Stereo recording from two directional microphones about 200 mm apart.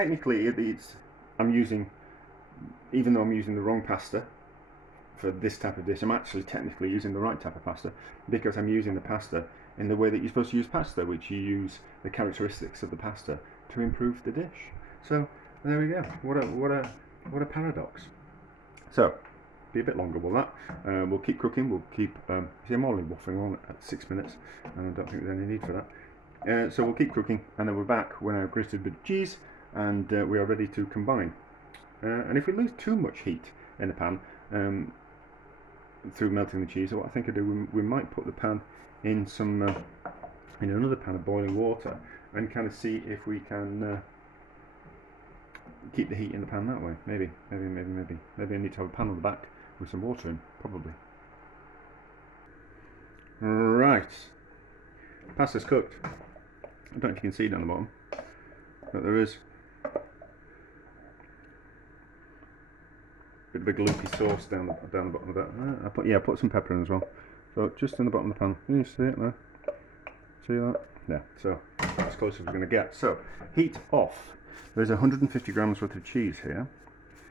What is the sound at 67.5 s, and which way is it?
Speech, 30° right (ahead or behind).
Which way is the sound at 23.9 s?
50° right (ahead or behind).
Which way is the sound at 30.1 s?
45° right (ahead or behind).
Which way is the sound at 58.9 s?
55° right (ahead or behind).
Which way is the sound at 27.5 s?
10° right (ahead or behind).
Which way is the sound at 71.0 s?
50° right (ahead or behind).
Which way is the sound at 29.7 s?
20° right (ahead or behind).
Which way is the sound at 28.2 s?
20° right (ahead or behind).